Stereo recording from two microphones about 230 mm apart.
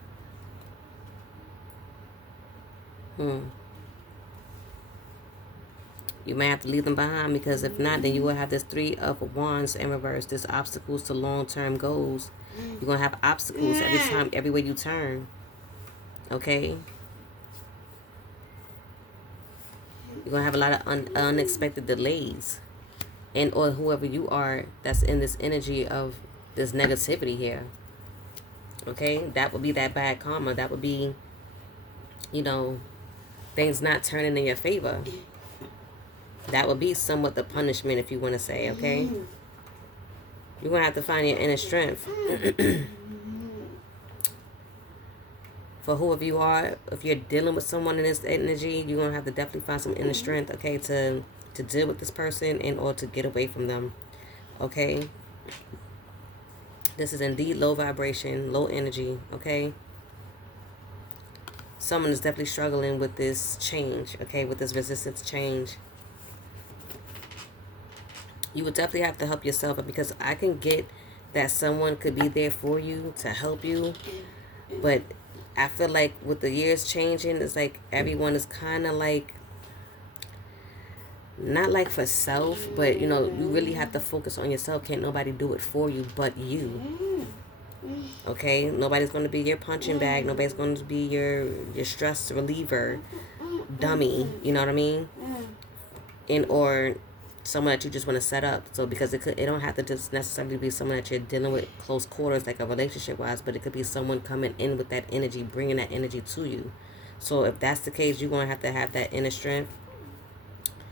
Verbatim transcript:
Hmm. You may have to leave them behind, because if not, then you will have this Three of Wands in reverse. This obstacles to long-term goals. You're going to have obstacles every time, everywhere you turn. Okay? You're going to have a lot of un unexpected delays. And or whoever you are that's in this energy of this negativity here. Okay? That would be that bad karma. That would be, you know, things not turning in your favor. That would be somewhat the punishment, if you want to say, okay? You're going to have to find your inner strength. For whoever you are, if you're dealing with someone in this energy, you're going to have to definitely find some inner strength, okay, to, to deal with this person and or to get away from them, okay? This is indeed low vibration, low energy, okay? Someone is definitely struggling with this change, okay, with this resistance change. You would definitely have to help yourself, because I can get that someone could be there for you to help you, but I feel like with the years changing, it's like everyone is kind of like, not like for self, but you know, you really have to focus on yourself. Can't nobody do it for you but you. Okay, nobody's going to be your punching bag. Nobody's going to be your your stress reliever dummy, you know what I mean? And or someone that you just want to set up. So because it could, it don't have to just necessarily be someone that you're dealing with close quarters, like a relationship wise, but it could be someone coming in with that energy, bringing that energy to you. So if that's the case, you're going to have to have that inner strength.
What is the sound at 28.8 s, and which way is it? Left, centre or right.
Speech, left.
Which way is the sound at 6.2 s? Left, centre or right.
Left.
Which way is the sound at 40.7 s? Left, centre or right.
Left.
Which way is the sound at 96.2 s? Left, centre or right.
Left.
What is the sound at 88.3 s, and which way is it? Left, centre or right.
Speech, left.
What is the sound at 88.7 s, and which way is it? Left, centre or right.
Speech, left.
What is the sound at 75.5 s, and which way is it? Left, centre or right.
Speech, left.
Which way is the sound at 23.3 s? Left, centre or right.
Left.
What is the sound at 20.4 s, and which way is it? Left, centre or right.
Speech, left.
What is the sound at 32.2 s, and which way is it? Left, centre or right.
Speech, left.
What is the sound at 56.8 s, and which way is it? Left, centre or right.
Speech, left.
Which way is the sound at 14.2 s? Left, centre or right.
Left.